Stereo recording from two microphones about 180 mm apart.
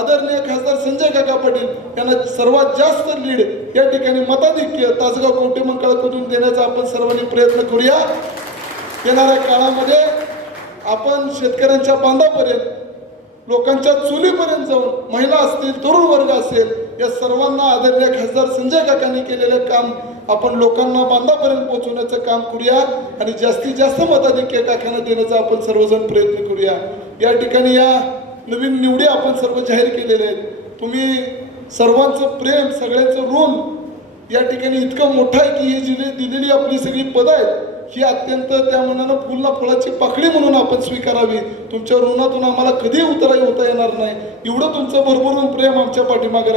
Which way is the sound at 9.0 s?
45° right (ahead or behind).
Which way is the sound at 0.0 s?
40° right (ahead or behind).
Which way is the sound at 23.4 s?
40° right (ahead or behind).